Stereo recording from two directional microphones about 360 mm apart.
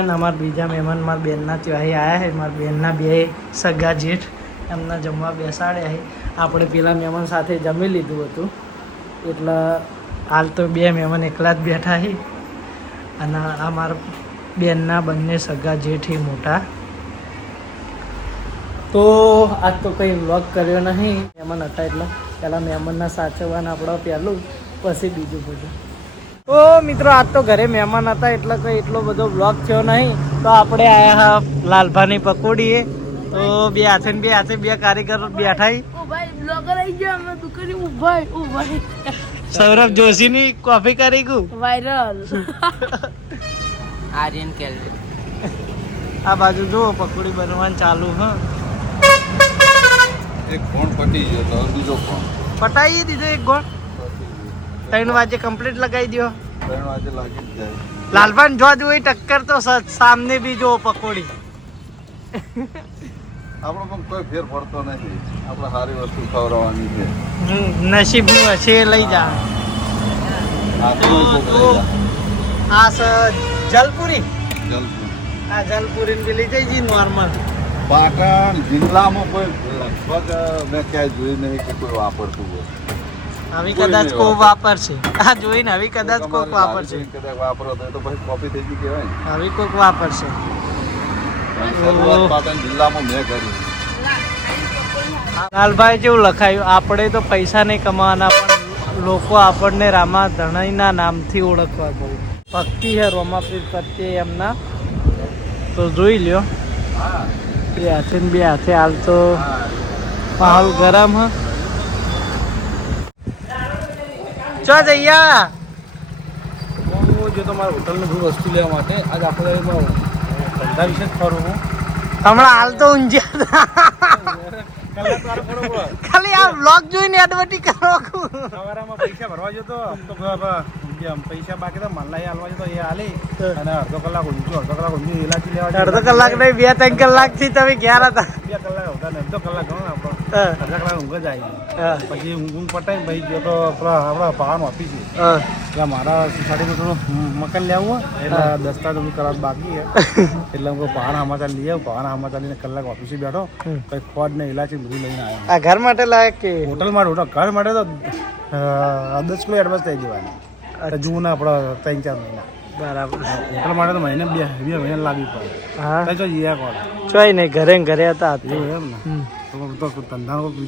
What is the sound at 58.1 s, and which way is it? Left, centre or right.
Speech, centre.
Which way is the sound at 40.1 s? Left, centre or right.
Centre.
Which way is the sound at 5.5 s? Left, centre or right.
Centre.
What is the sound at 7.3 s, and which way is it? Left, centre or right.
Speech, centre.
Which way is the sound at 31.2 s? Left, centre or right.
Centre.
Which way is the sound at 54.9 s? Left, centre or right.
Centre.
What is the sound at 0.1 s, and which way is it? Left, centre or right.
Speech, centre.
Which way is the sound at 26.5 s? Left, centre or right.
Centre.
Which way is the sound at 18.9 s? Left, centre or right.
Centre.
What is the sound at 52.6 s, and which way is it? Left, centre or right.
Speech, centre.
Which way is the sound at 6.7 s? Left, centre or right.
Left.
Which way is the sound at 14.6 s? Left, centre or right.
Centre.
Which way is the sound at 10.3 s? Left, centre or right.
Centre.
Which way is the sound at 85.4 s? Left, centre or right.
Centre.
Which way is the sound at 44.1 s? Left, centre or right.
Centre.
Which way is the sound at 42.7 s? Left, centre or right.
Centre.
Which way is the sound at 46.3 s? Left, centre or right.
Centre.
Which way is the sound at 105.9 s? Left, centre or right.
Centre.